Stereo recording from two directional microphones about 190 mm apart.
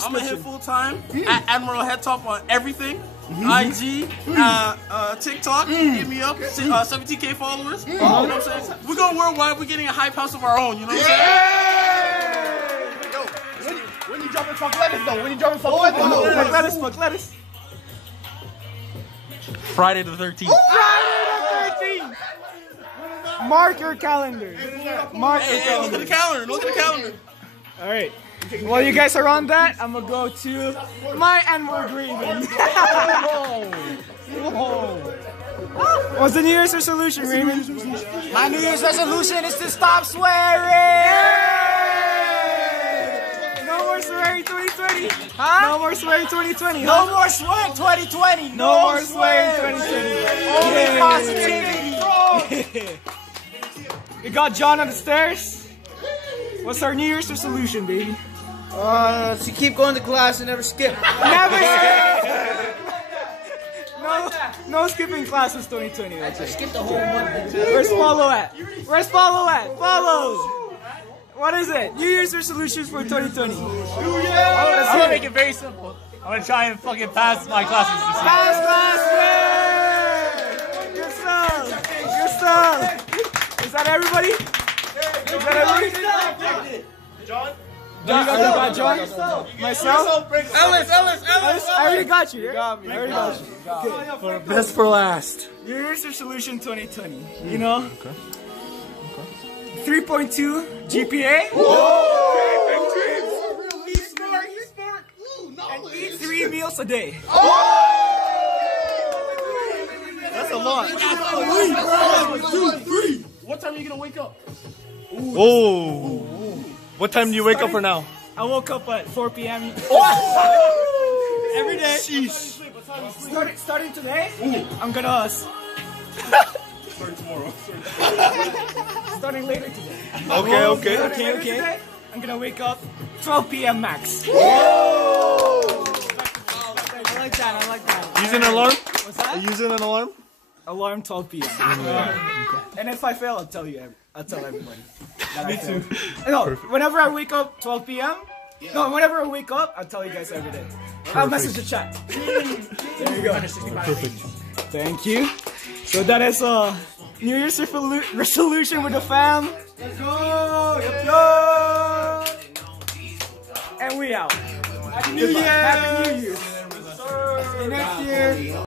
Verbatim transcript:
I'm here full time mm. at Admiral Headtop on everything. Mm-hmm. I G, mm. uh, uh, TikTok, mm. hit me up, uh, seventeen K followers. Mm. You know what I'm saying? We're going worldwide. We're getting a hype house of our own. You know what I'm saying? Yo, when you, when you dropping fuck lettuce though? When you dropping fuck lettuce? Oh, no, fuck lettuce, fuck lettuce. Friday the thirteenth. Friday the thirteenth. Mark your calendar. Mark hey, your hey, calendar. Look at the calendar. Look at the calendar. All right. While you guys are on that, I'm gonna go to my annual grieving. What's the New Year's resolution, Raymond? My New Year's resolution is to stop swearing. No more swearing twenty twenty. Huh? No more swearing twenty twenty. No huh? more swearing twenty twenty. No, no more swearing twenty twenty. Only positivity. We got John on the stairs. What's our New Year's resolution, baby? Uh, to keep going to class and never skip. Never skip! No, no skipping classes twenty twenty. I just skipped the whole month. Where's Follow at? Where's Follow at? Follow! What is it? New Year's resolutions for twenty twenty. Yeah. I'm gonna make it very simple. I'm gonna try and fucking pass my classes this year. Pass classes! Yourself! Yourself! Is that everybody? Is that everybody? John? John, you got John? Myself? Ellis, Ellis, Ellis! I already got you. You got me. I already got you. Okay. For best for last. New Year's resolution twenty twenty. Mm. You know? Okay. Okay. three point two G P A. Whoa! He's smart. He's smart. And eat three meals a day. Oh! That's a lot. Two, three. What time are you gonna wake up? Ooh. Oh. What time do you wake Starting, up for now? I woke up at four P M Oh. Every day. Sheesh. Starting, starting today, Ooh. I'm gonna. Starting tomorrow. Starting later today. Okay, okay. Okay, okay. Today, I'm gonna wake up twelve P M max. Whoa. I like that. I like that. Using an alarm? What's that? Are you using an alarm? Alarm twelve P M Okay. And if I fail, I'll tell you. I'll tell everybody. Me too. No, Perfect. Whenever I wake up twelve P M Yeah. No, whenever I wake up, I'll tell you guys every day. Perfect. I'll message the chat. There you go. Perfect. Thank you. So that is a New Year's resolution with the fam. Let's go! Let's go! And we out. Happy New Year! Happy New Year! See you next year.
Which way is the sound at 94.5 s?
15° right (ahead or behind).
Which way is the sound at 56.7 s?
5° left (ahead or behind).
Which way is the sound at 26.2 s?
Centre (ahead or behind).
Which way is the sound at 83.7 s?
10° left (ahead or behind).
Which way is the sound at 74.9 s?
Centre (ahead or behind).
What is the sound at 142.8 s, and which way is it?
Speech, 15° left (ahead or behind).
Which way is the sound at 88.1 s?
20° left (ahead or behind).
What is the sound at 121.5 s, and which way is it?
A man's voice, 45° left (ahead or behind).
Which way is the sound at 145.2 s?
Centre (ahead or behind).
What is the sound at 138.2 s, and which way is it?
Speech, centre (ahead or behind).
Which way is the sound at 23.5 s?
20° right (ahead or behind).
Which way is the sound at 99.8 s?
Centre (ahead or behind).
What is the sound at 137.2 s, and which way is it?
Music, 35° left (ahead or behind).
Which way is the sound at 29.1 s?
15° left (ahead or behind).